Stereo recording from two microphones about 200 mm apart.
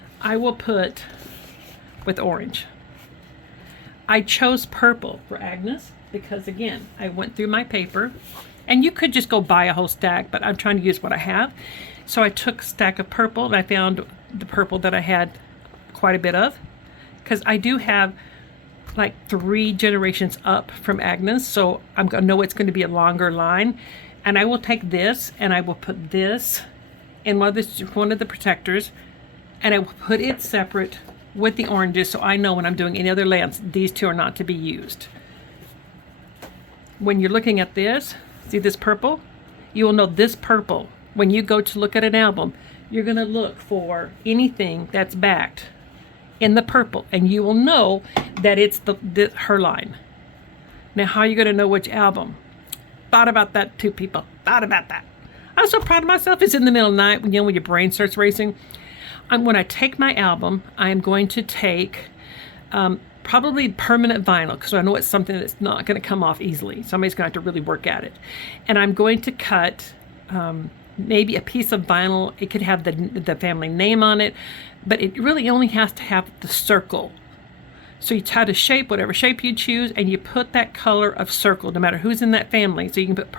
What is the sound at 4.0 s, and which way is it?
Speech, 55° left (ahead or behind).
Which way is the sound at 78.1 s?
60° left (ahead or behind).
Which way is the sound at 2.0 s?
55° left (ahead or behind).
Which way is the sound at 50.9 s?
60° left (ahead or behind).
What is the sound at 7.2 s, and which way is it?
A woman's voice, 55° left (ahead or behind).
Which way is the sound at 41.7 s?
60° left (ahead or behind).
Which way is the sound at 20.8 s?
60° left (ahead or behind).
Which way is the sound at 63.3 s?
60° left (ahead or behind).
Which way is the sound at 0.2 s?
60° left (ahead or behind).